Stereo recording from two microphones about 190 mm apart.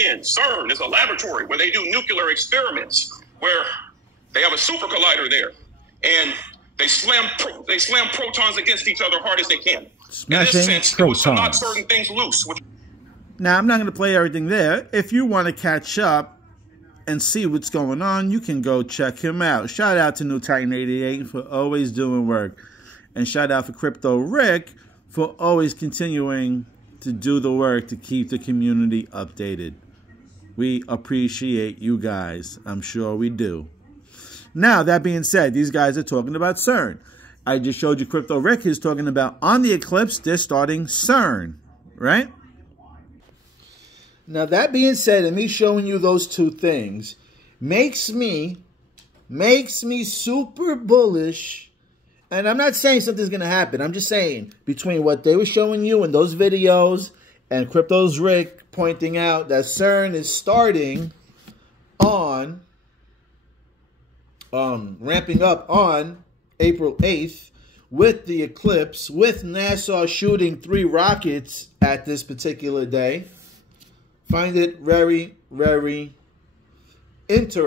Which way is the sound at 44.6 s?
20° right (ahead or behind).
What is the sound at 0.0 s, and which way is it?
A man's voice, 15° right (ahead or behind).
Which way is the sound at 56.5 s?
10° right (ahead or behind).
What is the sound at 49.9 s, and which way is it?
Speech, 50° right (ahead or behind).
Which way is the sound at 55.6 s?
25° right (ahead or behind).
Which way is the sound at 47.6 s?
55° right (ahead or behind).